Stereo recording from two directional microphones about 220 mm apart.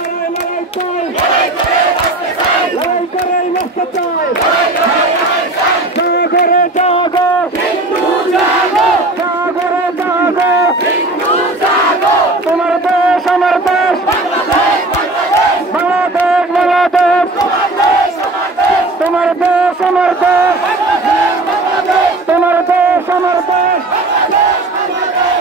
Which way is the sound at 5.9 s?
45° left (ahead or behind).